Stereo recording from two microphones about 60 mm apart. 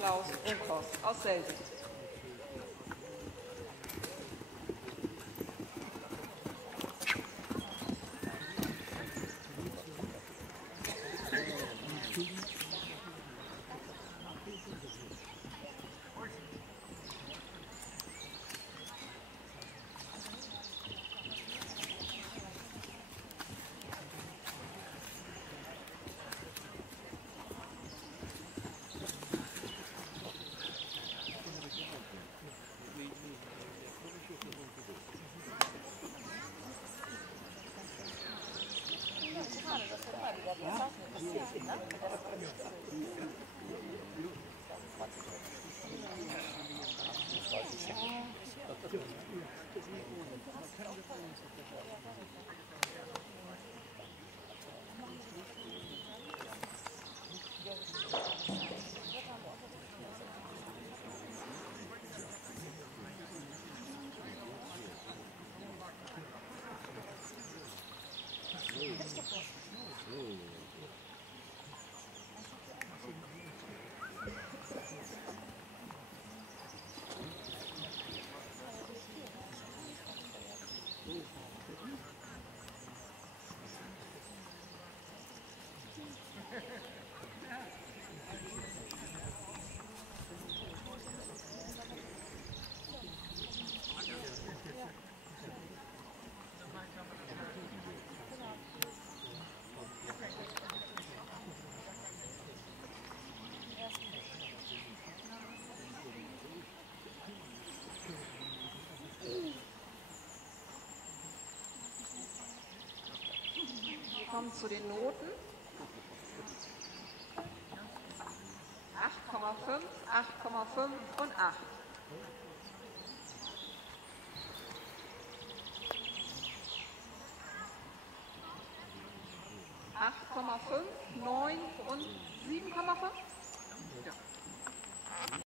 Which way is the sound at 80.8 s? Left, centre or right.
Right.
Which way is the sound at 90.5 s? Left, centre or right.
Right.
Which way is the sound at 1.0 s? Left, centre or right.
Right.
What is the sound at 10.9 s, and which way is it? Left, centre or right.
Horse, right.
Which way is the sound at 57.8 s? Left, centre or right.
Right.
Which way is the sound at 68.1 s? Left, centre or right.
Right.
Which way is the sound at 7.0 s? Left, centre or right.
Centre.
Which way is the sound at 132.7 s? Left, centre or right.
Right.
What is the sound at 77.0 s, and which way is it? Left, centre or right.
Horse, right.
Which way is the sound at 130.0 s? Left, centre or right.
Right.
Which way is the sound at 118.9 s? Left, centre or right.
Right.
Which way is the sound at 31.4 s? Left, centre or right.
Right.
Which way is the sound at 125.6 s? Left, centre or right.
Right.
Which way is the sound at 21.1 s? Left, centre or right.
Right.